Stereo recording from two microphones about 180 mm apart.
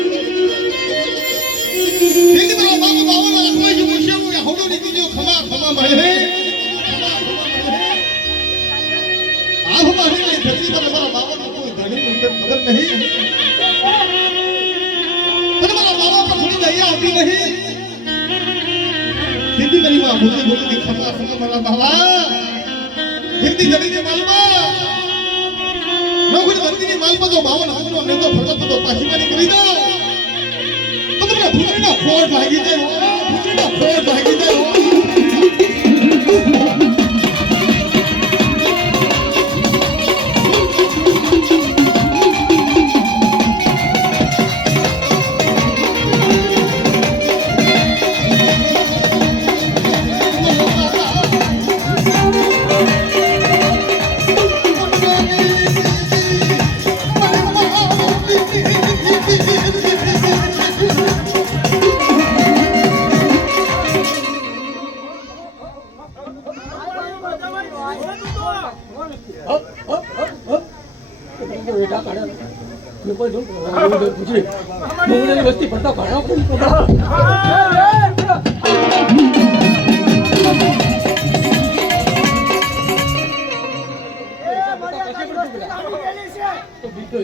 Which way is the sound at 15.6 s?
45° right (ahead or behind).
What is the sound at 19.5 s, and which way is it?
Music, 45° right (ahead or behind).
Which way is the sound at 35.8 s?
35° right (ahead or behind).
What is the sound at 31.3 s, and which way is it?
Speech, 45° right (ahead or behind).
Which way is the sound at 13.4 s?
45° right (ahead or behind).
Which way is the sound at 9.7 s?
45° right (ahead or behind).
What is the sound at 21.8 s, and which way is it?
Music, 45° right (ahead or behind).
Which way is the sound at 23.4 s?
45° right (ahead or behind).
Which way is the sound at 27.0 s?
45° right (ahead or behind).